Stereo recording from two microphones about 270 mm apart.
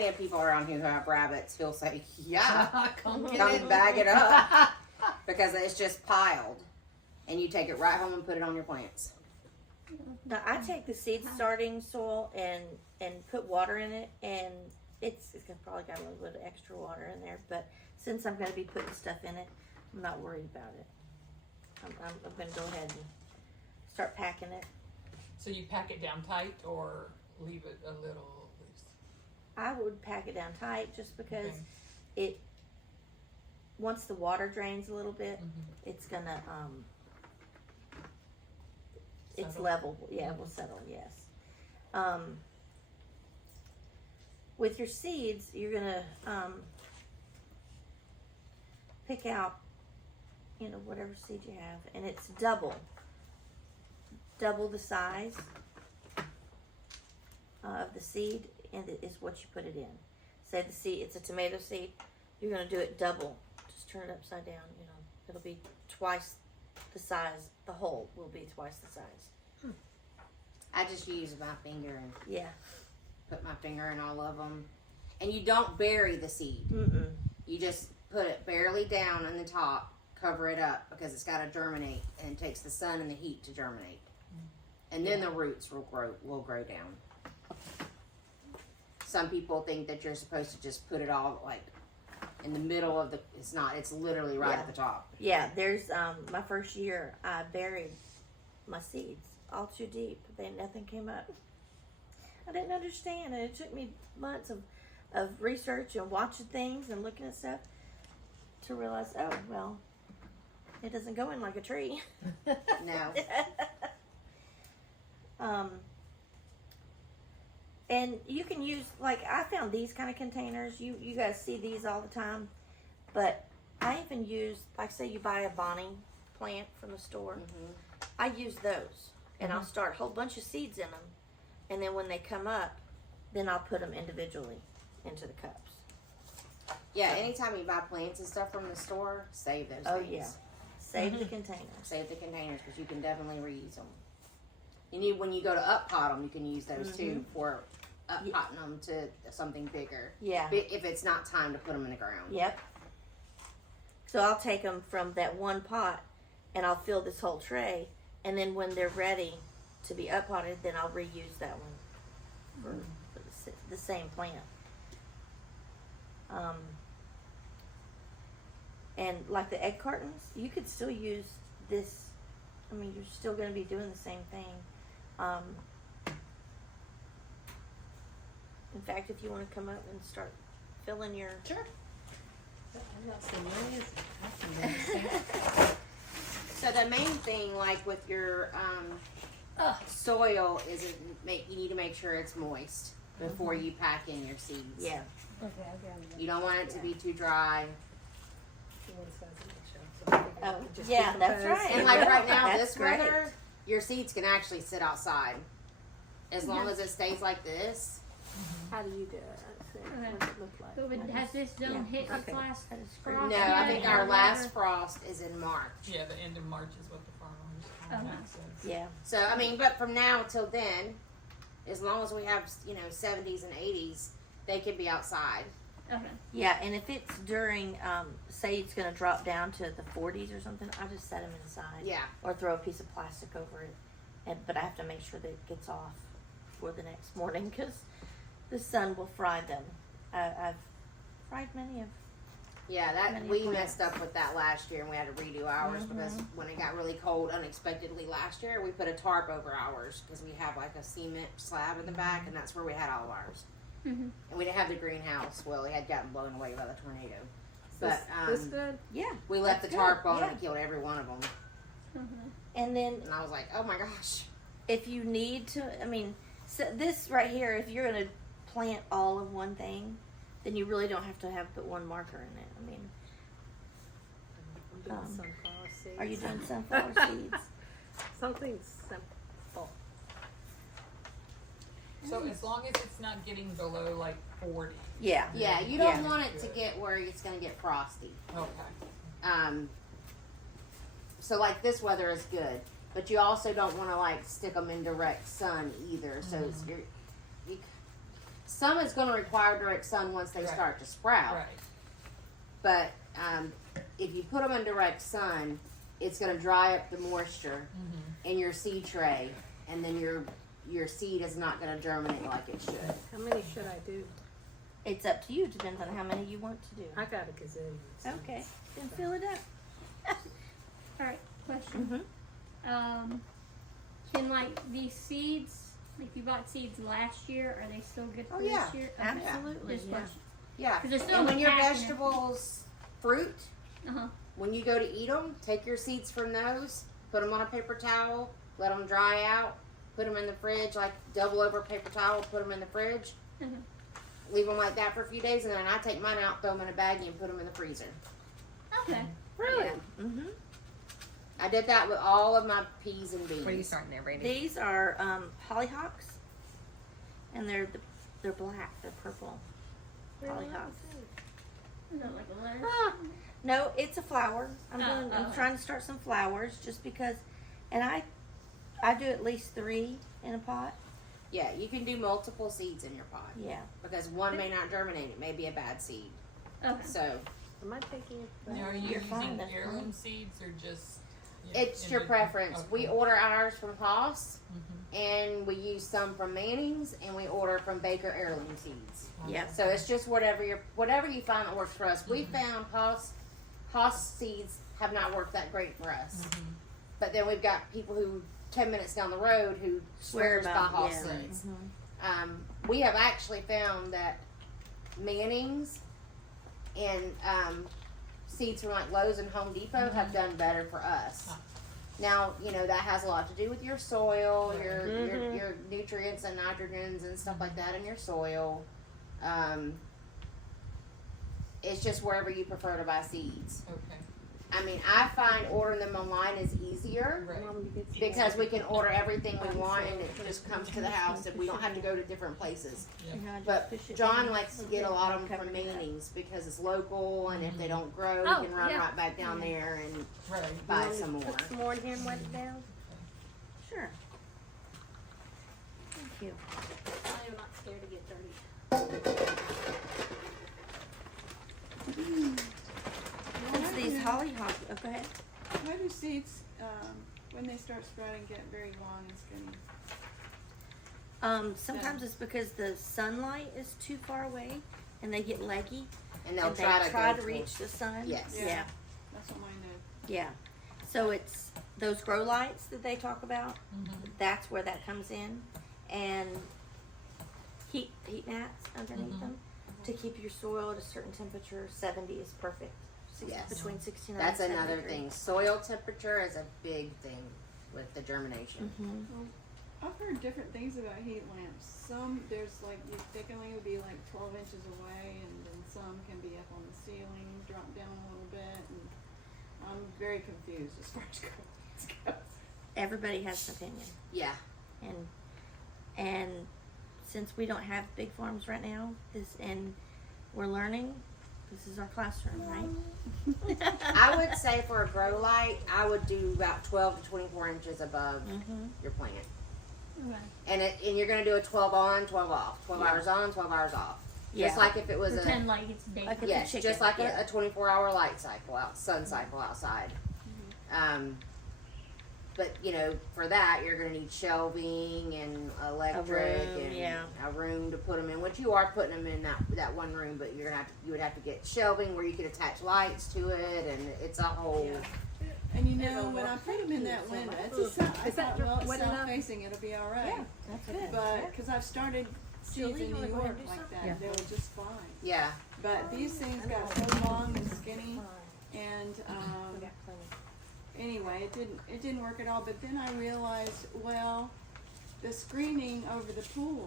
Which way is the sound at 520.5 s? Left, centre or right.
Centre.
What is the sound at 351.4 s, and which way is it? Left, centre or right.
A woman's voice, centre.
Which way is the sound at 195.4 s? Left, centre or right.
Centre.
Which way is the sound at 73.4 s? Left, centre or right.
Centre.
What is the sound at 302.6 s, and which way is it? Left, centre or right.
A woman's voice, centre.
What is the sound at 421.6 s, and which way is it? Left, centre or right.
A woman's voice, centre.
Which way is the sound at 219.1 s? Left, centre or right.
Centre.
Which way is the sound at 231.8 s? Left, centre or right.
Centre.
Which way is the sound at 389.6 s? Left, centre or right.
Centre.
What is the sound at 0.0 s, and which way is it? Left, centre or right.
Speech, centre.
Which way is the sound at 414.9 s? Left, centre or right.
Centre.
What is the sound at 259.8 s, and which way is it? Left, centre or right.
Speech, centre.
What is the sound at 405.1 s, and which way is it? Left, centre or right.
A woman's voice, centre.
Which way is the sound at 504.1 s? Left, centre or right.
Centre.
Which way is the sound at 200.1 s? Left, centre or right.
Centre.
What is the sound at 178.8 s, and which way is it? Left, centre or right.
A woman's voice, centre.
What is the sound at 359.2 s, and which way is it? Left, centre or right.
A woman's voice, centre.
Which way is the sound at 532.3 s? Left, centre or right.
Centre.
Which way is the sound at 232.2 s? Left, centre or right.
Centre.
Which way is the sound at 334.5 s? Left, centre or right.
Centre.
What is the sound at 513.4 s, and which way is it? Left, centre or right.
A woman's voice, centre.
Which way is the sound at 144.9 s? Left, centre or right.
Centre.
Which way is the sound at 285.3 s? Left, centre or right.
Centre.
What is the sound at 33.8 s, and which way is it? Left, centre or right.
A woman's voice, centre.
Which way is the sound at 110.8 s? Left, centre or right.
Centre.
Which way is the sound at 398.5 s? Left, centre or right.
Centre.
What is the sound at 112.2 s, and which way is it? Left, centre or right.
Speech, left.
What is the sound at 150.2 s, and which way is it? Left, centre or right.
Speech, centre.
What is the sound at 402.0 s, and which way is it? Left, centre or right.
A woman's voice, centre.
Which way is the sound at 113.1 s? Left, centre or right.
Centre.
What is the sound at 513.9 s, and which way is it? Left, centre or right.
A woman's voice, centre.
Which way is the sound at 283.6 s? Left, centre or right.
Centre.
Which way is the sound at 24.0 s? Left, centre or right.
Centre.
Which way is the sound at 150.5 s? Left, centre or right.
Centre.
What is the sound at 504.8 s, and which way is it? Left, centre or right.
A woman's voice, centre.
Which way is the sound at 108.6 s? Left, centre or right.
Centre.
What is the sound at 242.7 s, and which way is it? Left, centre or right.
Speech, centre.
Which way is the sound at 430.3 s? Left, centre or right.
Centre.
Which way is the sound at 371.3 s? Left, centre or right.
Centre.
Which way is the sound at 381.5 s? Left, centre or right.
Centre.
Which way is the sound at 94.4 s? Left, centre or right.
Centre.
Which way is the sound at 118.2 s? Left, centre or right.
Centre.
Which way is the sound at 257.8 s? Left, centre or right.
Centre.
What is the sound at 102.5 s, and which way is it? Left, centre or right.
A woman's voice, centre.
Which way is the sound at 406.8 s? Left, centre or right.
Centre.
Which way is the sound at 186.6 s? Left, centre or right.
Centre.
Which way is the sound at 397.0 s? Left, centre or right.
Centre.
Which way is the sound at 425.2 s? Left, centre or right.
Centre.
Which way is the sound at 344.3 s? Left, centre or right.
Centre.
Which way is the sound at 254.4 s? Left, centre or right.
Centre.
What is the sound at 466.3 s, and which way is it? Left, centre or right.
A woman's voice, centre.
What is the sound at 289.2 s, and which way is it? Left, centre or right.
A woman's voice, centre.